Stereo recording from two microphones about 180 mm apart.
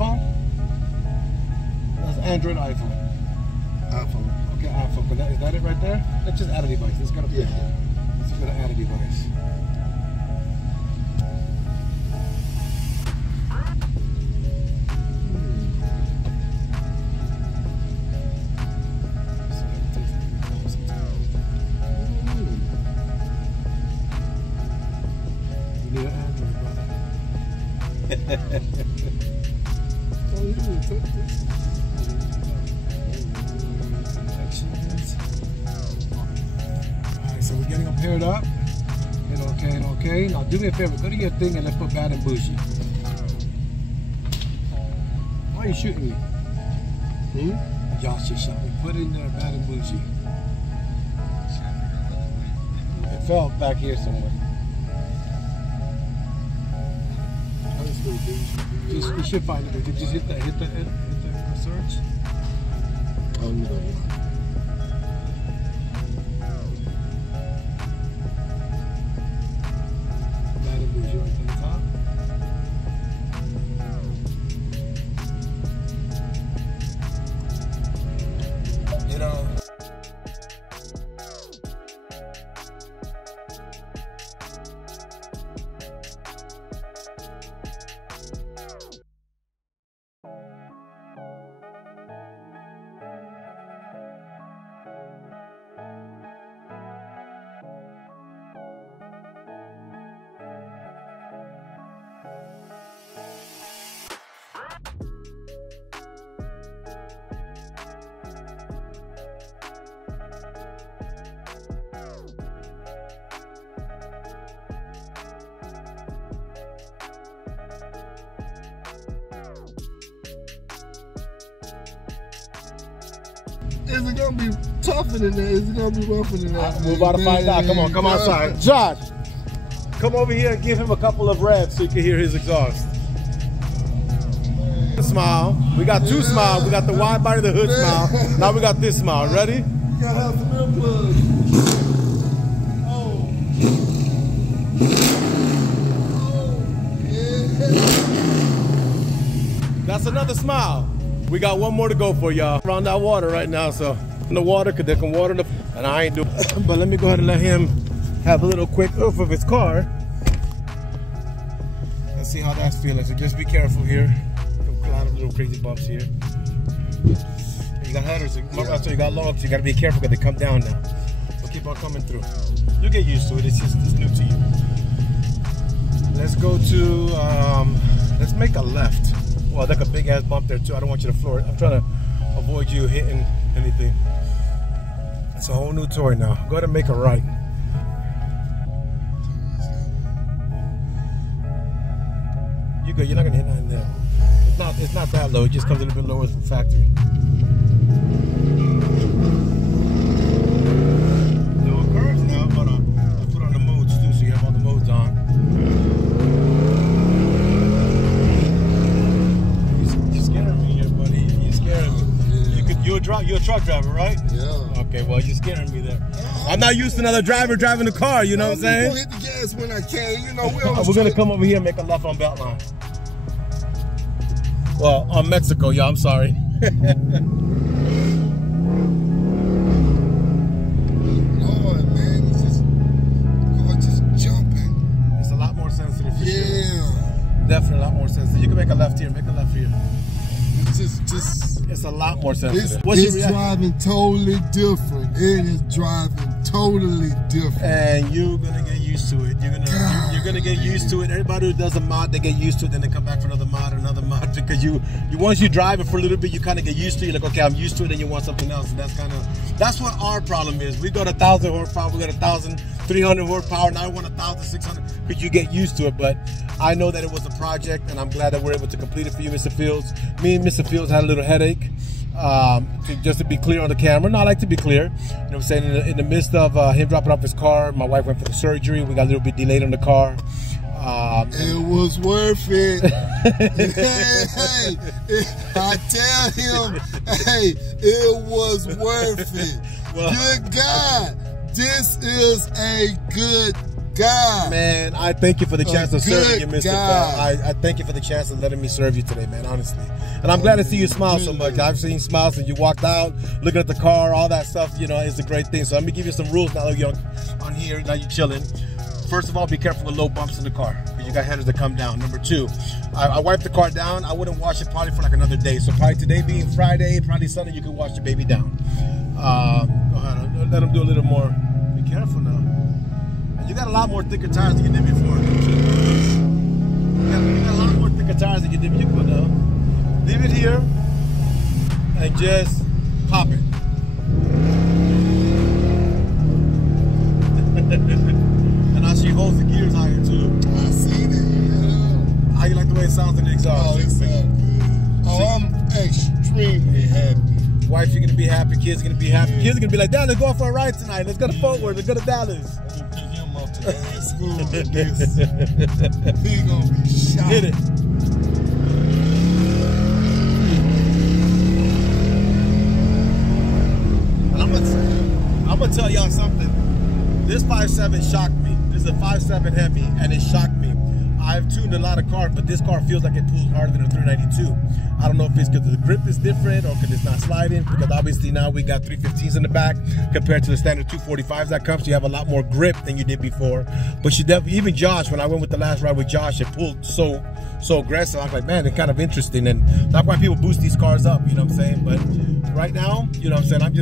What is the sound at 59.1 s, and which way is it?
Speech, centre (ahead or behind).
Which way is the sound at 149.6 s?
Centre (ahead or behind).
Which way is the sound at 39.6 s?
15° left (ahead or behind).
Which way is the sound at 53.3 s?
20° left (ahead or behind).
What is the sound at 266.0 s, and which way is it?
Speech, 5° right (ahead or behind).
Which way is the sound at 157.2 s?
5° left (ahead or behind).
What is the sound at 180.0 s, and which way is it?
Speech, 15° right (ahead or behind).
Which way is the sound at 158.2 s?
10° right (ahead or behind).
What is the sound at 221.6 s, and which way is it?
Speech, centre (ahead or behind).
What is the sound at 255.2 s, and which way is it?
Speech, 5° right (ahead or behind).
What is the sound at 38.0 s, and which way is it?
Speech, 15° left (ahead or behind).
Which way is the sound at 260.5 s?
Centre (ahead or behind).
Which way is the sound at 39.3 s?
Centre (ahead or behind).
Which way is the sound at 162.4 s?
20° right (ahead or behind).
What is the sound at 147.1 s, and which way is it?
Vehicle, centre (ahead or behind).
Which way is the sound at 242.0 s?
5° right (ahead or behind).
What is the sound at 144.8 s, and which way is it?
Vehicle, 60° left (ahead or behind).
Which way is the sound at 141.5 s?
15° left (ahead or behind).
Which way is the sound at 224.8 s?
5° right (ahead or behind).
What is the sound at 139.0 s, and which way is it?
Speech, 5° left (ahead or behind).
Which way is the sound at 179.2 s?
Centre (ahead or behind).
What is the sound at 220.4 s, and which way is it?
Speech, 15° right (ahead or behind).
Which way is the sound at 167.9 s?
Centre (ahead or behind).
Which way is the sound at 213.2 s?
Centre (ahead or behind).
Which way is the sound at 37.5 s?
Centre (ahead or behind).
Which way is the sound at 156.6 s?
25° left (ahead or behind).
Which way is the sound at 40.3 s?
Centre (ahead or behind).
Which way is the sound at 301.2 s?
10° right (ahead or behind).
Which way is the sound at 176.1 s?
10° right (ahead or behind).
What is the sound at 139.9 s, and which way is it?
Music, 20° right (ahead or behind).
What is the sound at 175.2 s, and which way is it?
Music, centre (ahead or behind).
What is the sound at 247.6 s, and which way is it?
Music, 5° right (ahead or behind).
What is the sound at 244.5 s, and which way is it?
Speech, 20° left (ahead or behind).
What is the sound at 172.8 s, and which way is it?
Speech, 5° right (ahead or behind).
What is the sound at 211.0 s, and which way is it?
Music, centre (ahead or behind).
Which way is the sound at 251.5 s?
5° right (ahead or behind).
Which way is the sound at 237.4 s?
10° right (ahead or behind).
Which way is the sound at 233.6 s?
5° left (ahead or behind).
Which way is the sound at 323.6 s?
5° right (ahead or behind).